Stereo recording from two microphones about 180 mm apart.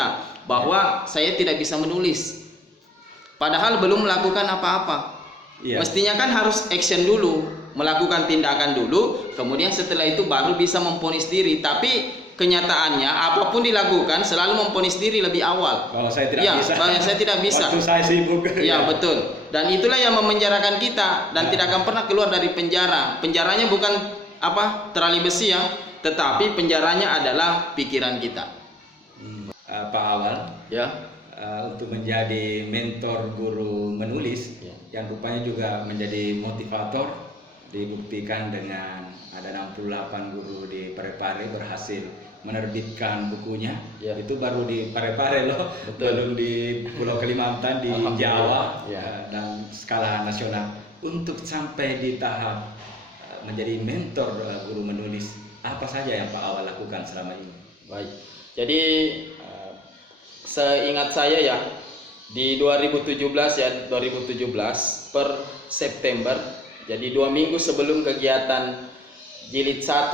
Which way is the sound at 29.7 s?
55° right (ahead or behind).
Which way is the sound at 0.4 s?
5° left (ahead or behind).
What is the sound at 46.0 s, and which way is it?
Speech, 10° right (ahead or behind).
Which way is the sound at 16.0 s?
55° right (ahead or behind).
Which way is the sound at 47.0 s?
55° right (ahead or behind).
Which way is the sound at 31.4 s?
55° right (ahead or behind).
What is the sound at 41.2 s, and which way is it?
A man's voice, 55° right (ahead or behind).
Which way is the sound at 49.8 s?
55° right (ahead or behind).